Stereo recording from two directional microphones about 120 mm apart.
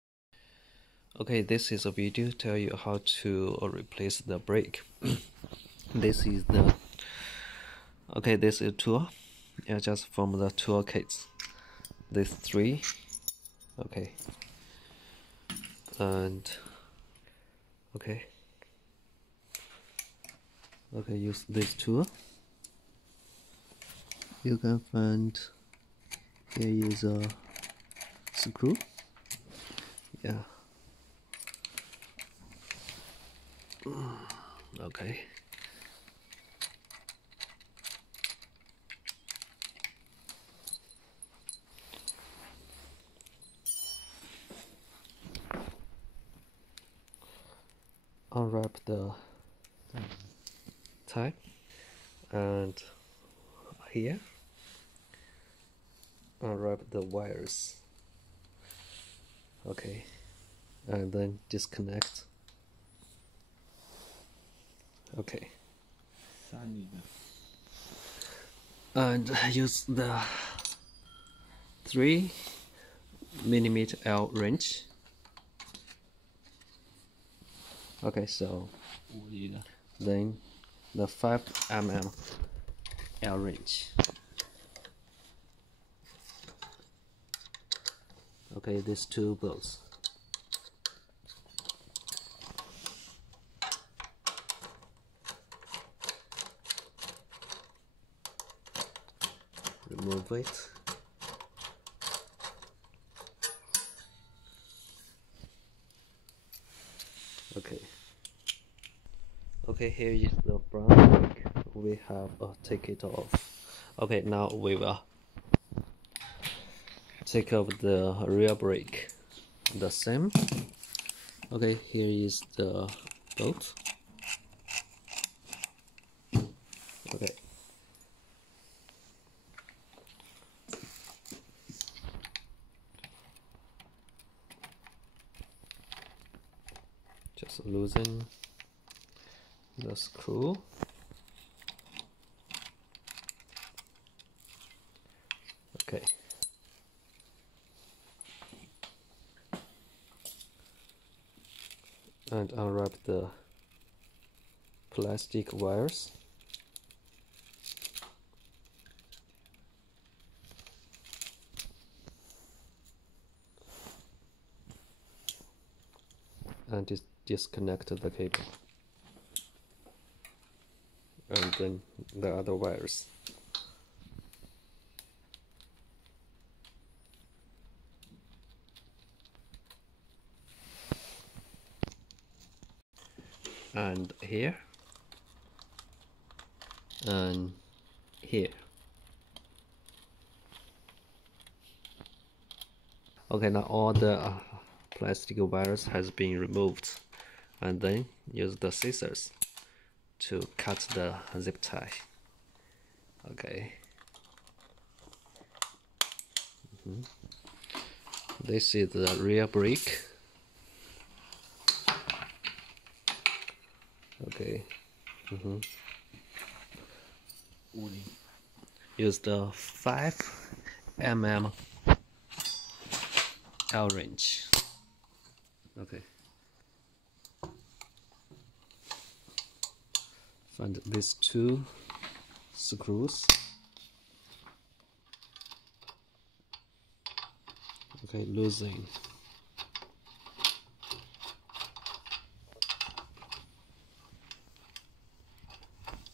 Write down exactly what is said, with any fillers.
Okay, this is a video to tell you how to uh, replace the brake. This is the okay. This is tool. Yeah, just from the tool kits. These three. Okay. And okay. Okay, use this tool. You can find here is a screw. Yeah. Okay. Unwrap the tie, and here unwrap the wires. Okay, and then disconnect. Okay, and use the three millimeter L wrench. Okay, so then the five millimeter L wrench. Okay, these two bolts. Remove it. Okay. Okay, here is the front brake. We have uh, take it off. Okay, now we will take off the rear brake. The same. Okay, here is the bolt. Okay. Just loosen the screw. Okay. And unwrap the plastic wires. And dis disconnect the cable. And then the other wires. And here. And here. Okay, now all the uh, plastic wires has been removed, and then use the scissors to cut the zip tie. Okay. Mm-hmm. This is the rear brake. Okay. Mm-hmm. Use the five millimeter L wrench. Okay. Find these two screws. Okay, loosen.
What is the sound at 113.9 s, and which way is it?
Speech, centre (ahead or behind).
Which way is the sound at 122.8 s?
10° left (ahead or behind).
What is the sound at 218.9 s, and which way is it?
Speech, 10° right (ahead or behind).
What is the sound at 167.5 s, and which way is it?
Speech, 20° left (ahead or behind).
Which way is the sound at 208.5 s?
10° left (ahead or behind).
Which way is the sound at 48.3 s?
25° left (ahead or behind).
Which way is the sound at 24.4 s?
35° left (ahead or behind).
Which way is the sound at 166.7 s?
20° left (ahead or behind).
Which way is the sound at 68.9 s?
5° left (ahead or behind).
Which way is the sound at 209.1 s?
5° left (ahead or behind).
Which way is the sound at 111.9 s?
20° left (ahead or behind).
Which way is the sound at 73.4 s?
Centre (ahead or behind).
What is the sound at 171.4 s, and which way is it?
Cutlery, 10° left (ahead or behind).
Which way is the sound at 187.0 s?
25° left (ahead or behind).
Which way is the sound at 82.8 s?
30° left (ahead or behind).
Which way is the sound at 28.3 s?
30° left (ahead or behind).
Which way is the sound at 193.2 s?
25° left (ahead or behind).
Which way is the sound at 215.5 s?
15° left (ahead or behind).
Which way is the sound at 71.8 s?
10° left (ahead or behind).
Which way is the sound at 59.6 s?
5° right (ahead or behind).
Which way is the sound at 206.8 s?
10° left (ahead or behind).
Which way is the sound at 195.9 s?
10° left (ahead or behind).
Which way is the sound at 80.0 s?
Centre (ahead or behind).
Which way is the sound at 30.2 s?
25° left (ahead or behind).